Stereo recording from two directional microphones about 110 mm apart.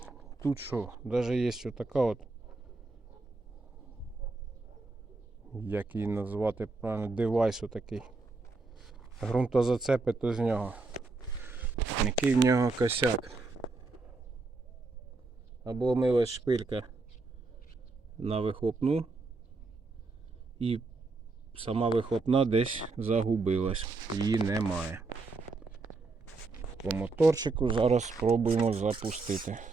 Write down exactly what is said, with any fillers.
тут що, навіть є отака от, як її назвати правильно, девайс отакий. Ґрунтозацепи то з нього. Який в нього косяк. Обломилась шпилька на вихлопну і сама вихлопна десь загубилась, її немає. По моторчику зараз спробуємо запустити.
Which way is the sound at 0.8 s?
20° right (ahead or behind).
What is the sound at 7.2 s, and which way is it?
Speech, 10° right (ahead or behind).